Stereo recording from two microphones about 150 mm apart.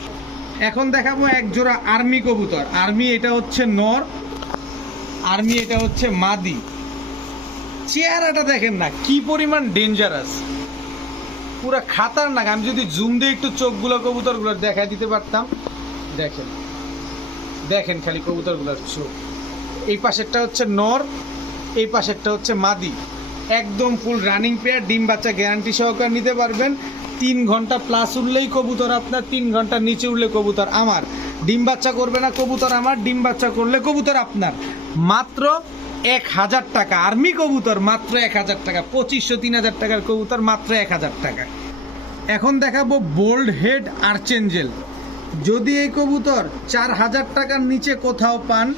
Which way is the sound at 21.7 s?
50° right (ahead or behind).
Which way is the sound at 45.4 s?
90° right.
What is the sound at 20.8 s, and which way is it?
A man's voice, 40° right (ahead or behind).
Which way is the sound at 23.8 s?
90° right.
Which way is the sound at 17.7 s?
45° right (ahead or behind).